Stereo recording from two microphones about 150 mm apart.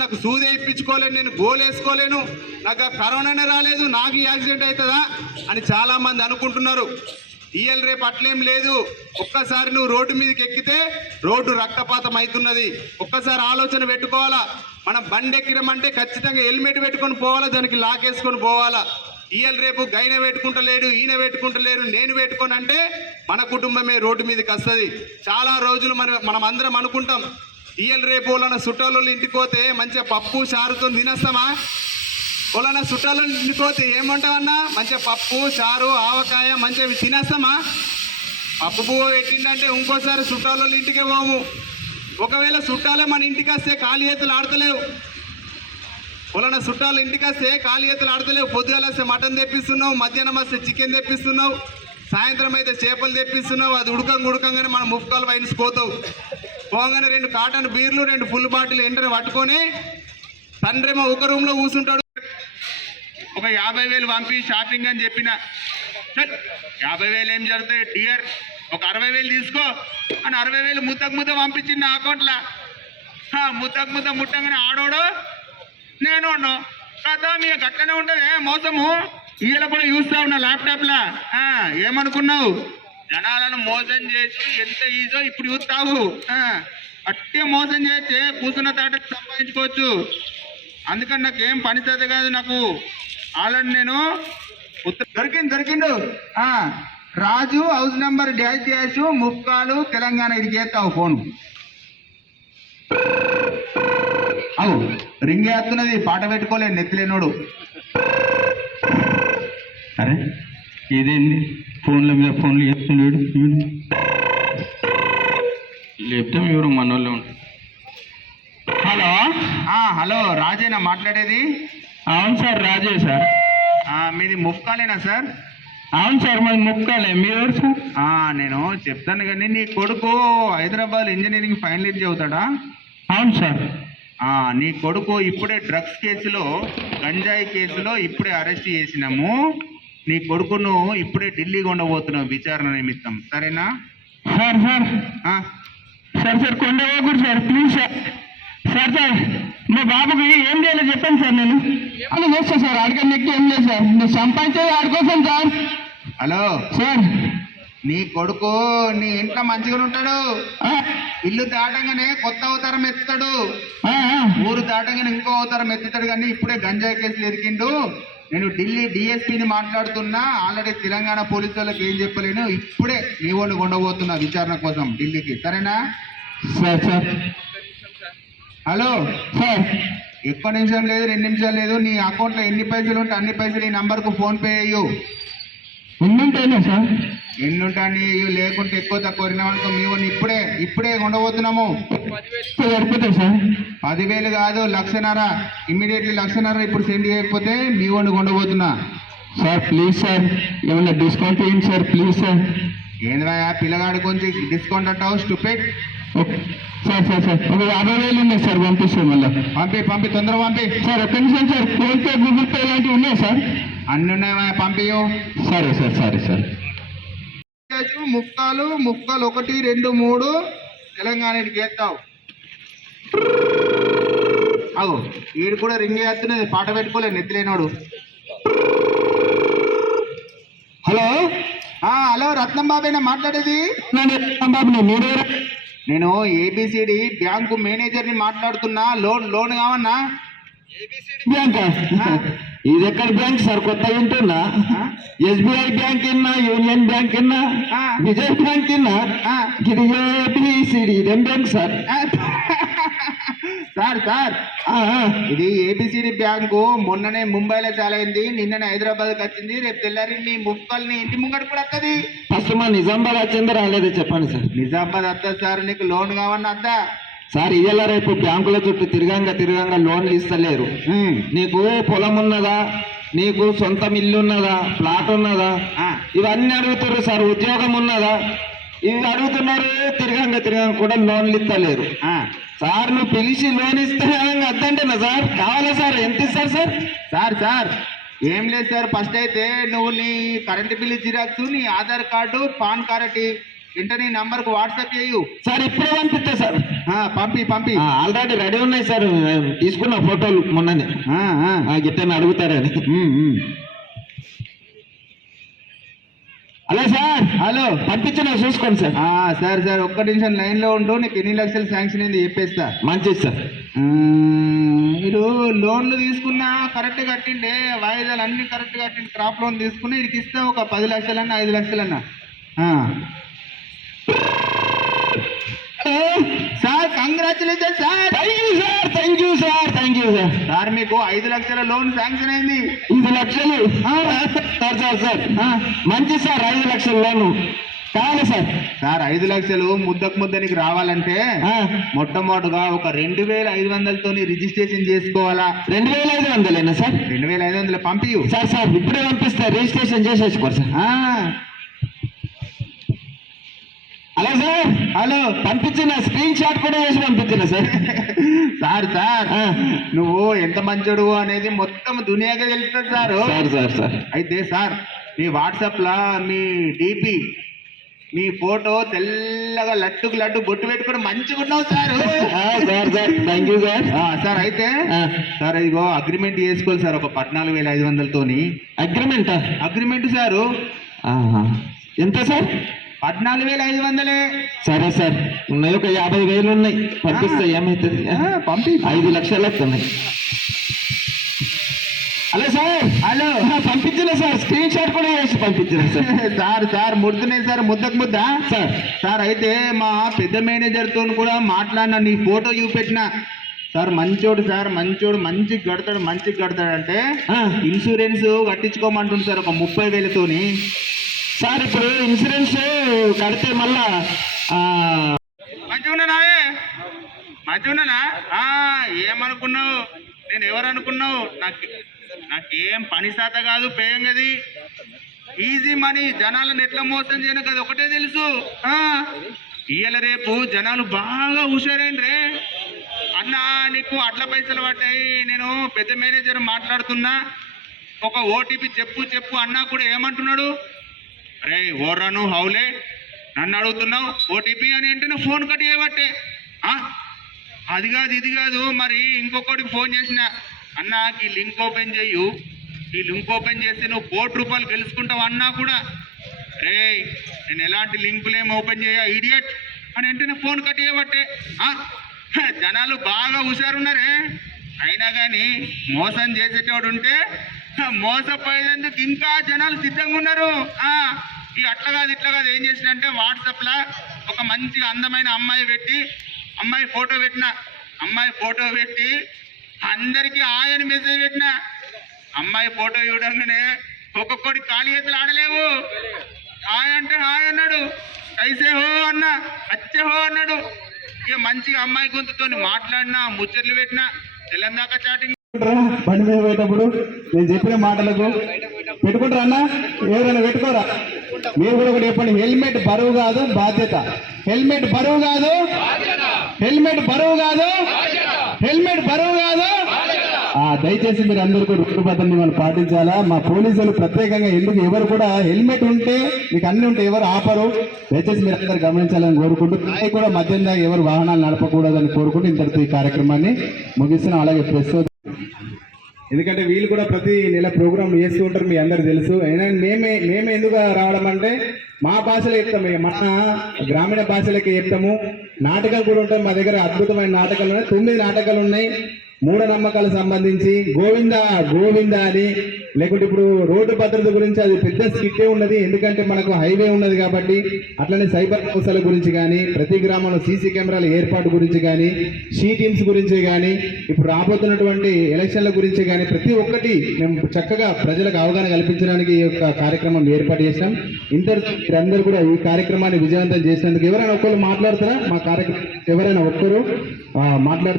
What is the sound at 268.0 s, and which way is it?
A man's voice, 25° right (ahead or behind).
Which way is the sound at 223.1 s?
20° right (ahead or behind).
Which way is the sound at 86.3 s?
30° right (ahead or behind).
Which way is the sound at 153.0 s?
35° right (ahead or behind).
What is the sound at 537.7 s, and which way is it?
A man's voice, 75° right (ahead or behind).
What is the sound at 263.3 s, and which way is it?
A man's voice, 45° right (ahead or behind).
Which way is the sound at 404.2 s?
20° right (ahead or behind).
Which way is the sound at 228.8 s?
20° right (ahead or behind).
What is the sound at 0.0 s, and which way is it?
A man's voice, 25° right (ahead or behind).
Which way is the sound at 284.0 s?
20° right (ahead or behind).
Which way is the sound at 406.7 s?
25° right (ahead or behind).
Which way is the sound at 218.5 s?
40° right (ahead or behind).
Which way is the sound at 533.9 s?
80° right.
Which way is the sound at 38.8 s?
25° right (ahead or behind).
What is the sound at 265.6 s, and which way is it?
A man's voice, 45° right (ahead or behind).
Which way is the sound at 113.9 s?
20° right (ahead or behind).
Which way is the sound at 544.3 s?
60° right (ahead or behind).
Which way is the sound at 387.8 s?
45° right (ahead or behind).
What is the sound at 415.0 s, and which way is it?
Speech, 45° right (ahead or behind).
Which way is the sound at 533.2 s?
65° right (ahead or behind).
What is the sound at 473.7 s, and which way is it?
A man's voice, 15° right (ahead or behind).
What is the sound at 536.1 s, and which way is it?
A man's voice, 80° right.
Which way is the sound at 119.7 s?
15° right (ahead or behind).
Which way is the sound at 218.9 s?
20° right (ahead or behind).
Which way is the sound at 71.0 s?
10° right (ahead or behind).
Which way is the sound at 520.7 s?
35° right (ahead or behind).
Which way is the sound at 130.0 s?
15° right (ahead or behind).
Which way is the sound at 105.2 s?
15° right (ahead or behind).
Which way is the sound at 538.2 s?
50° right (ahead or behind).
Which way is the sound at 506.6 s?
30° right (ahead or behind).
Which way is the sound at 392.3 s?
20° right (ahead or behind).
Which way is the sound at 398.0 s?
50° right (ahead or behind).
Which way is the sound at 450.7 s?
15° right (ahead or behind).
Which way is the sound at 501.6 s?
35° right (ahead or behind).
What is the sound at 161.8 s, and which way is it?
A man's voice, 30° right (ahead or behind).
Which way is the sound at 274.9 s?
40° right (ahead or behind).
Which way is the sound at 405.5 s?
45° right (ahead or behind).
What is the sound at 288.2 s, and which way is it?
A man's voice, 20° right (ahead or behind).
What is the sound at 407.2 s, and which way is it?
Speech, 45° right (ahead or behind).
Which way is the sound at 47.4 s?
25° right (ahead or behind).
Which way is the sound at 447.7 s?
10° right (ahead or behind).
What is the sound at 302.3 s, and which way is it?
Speech, 45° right (ahead or behind).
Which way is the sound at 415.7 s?
10° right (ahead or behind).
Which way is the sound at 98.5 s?
40° right (ahead or behind).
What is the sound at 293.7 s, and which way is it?
Speech, 50° right (ahead or behind).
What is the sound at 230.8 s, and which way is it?
A man's voice, 20° right (ahead or behind).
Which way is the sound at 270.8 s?
20° right (ahead or behind).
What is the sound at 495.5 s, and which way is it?
A man's voice, 35° right (ahead or behind).